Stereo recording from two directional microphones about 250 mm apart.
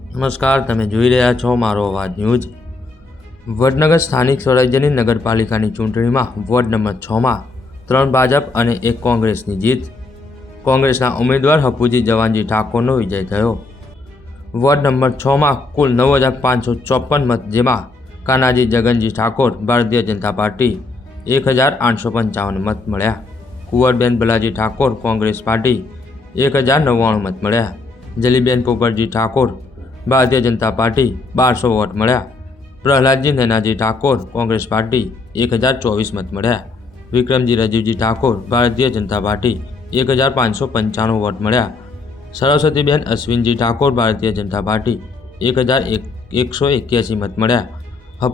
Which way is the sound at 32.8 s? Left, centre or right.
Centre.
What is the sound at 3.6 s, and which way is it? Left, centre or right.
Speech, centre.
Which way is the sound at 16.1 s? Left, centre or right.
Centre.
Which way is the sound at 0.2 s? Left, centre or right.
Centre.